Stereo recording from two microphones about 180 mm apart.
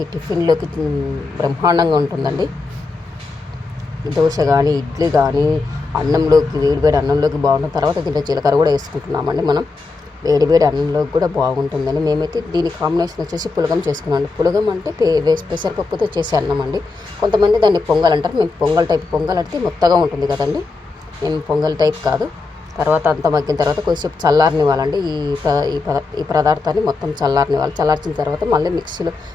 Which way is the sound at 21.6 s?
25° right (ahead or behind).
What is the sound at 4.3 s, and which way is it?
Speech, 20° right (ahead or behind).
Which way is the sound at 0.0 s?
20° right (ahead or behind).